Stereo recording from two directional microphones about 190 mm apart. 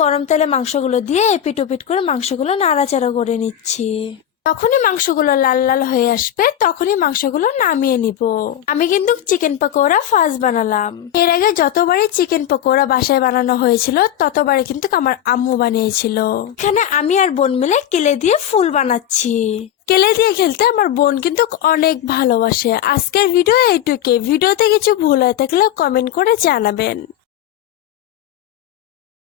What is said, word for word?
গরম তেলে মাংসগুলো দিয়ে এপিট ওপিট করে মাংসগুলো নাড়াচাড়া করে নিচ্ছি। যখনই মাংসগুলো লাল লাল হয়ে আসবে তখনই মাংসগুলো নামিয়ে নিব। আমি কিন্তু চিকেন পকোড়া ফার্স্ট বানালাম। এর আগে যতবারই চিকেন পকোড়া বাসায় বানানো হয়েছিল ততবারই কিন্তু আমার আম্মু বানিয়েছিল। এখানে আমি আর বোন মিলে কেলে দিয়ে ফুল বানাচ্ছি। কেলে দিয়ে খেলতে আমার বোন কিন্তু অনেক ভালোবাসে। আজকের ভিডিও এইটুকুই। ভিডিওতে কিছু ভুল হয়ে থাকলে কমেন্ট করে জানাবেন।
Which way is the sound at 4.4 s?
45° left (ahead or behind).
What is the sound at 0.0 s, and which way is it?
A woman's voice, 35° left (ahead or behind).